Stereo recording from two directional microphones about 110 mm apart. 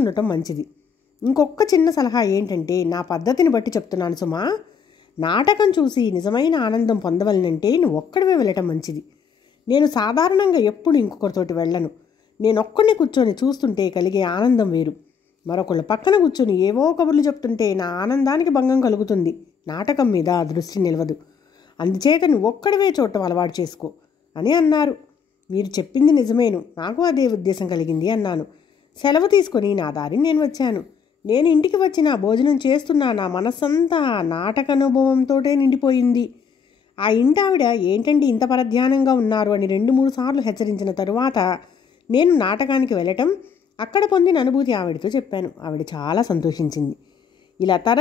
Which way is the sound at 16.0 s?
40° left (ahead or behind).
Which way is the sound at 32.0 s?
45° left (ahead or behind).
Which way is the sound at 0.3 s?
35° left (ahead or behind).